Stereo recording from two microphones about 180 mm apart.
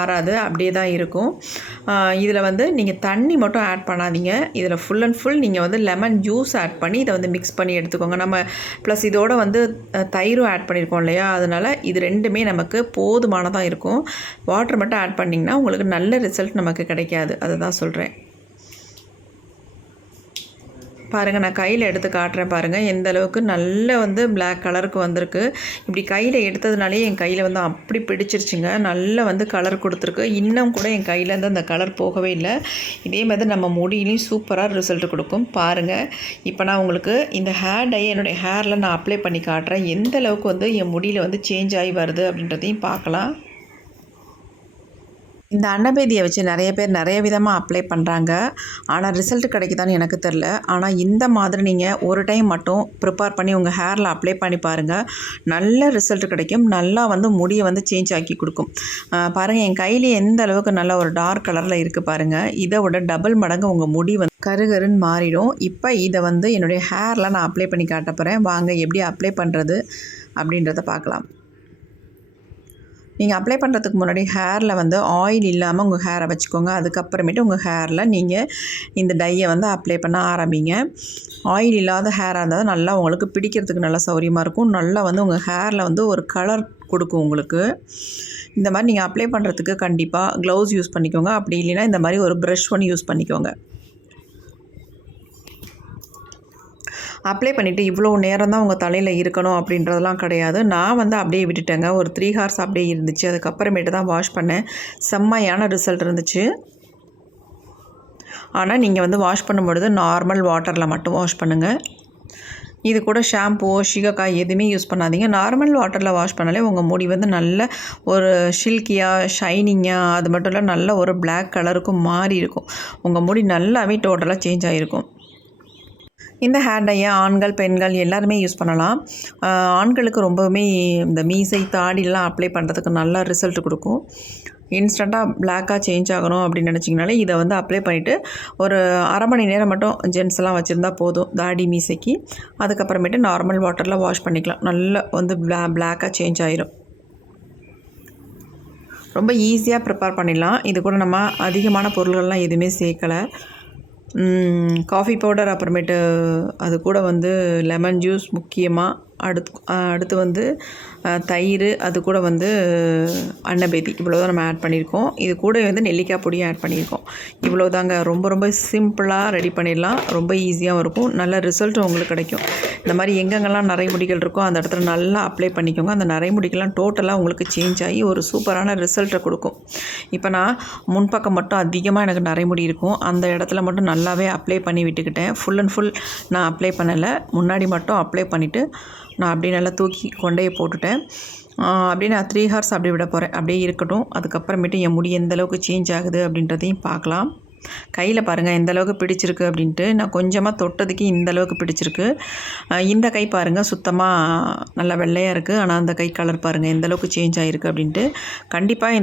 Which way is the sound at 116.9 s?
Centre (ahead or behind).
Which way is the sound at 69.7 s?
20° right (ahead or behind).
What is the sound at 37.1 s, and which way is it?
Speech, 30° left (ahead or behind).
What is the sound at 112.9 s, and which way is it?
Speech, centre (ahead or behind).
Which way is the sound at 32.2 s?
55° left (ahead or behind).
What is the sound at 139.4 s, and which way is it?
Speech, centre (ahead or behind).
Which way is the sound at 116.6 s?
15° left (ahead or behind).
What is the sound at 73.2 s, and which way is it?
Speech, 20° right (ahead or behind).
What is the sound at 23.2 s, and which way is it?
A woman's voice, centre (ahead or behind).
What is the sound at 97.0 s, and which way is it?
Speech, 15° right (ahead or behind).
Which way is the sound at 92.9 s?
10° right (ahead or behind).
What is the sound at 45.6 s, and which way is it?
A woman's voice, 15° right (ahead or behind).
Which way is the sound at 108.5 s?
10° right (ahead or behind).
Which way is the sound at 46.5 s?
15° right (ahead or behind).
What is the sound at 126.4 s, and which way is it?
A woman's voice, 10° right (ahead or behind).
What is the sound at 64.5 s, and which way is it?
Speech, 20° right (ahead or behind).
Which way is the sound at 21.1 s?
5° right (ahead or behind).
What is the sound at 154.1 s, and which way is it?
Speech, centre (ahead or behind).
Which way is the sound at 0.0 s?
10° right (ahead or behind).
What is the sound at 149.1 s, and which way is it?
A woman's voice, 15° right (ahead or behind).